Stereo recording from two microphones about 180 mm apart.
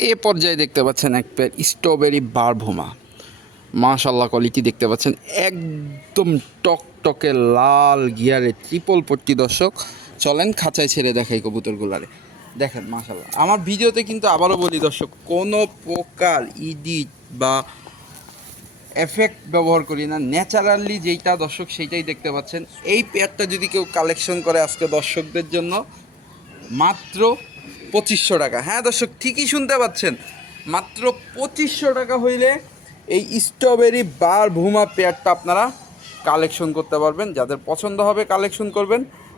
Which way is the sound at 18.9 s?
60° right (ahead or behind).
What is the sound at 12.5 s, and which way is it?
A man's voice, 65° right (ahead or behind).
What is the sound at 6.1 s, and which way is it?
Speech, 60° right (ahead or behind).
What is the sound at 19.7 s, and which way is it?
Speech, 60° right (ahead or behind).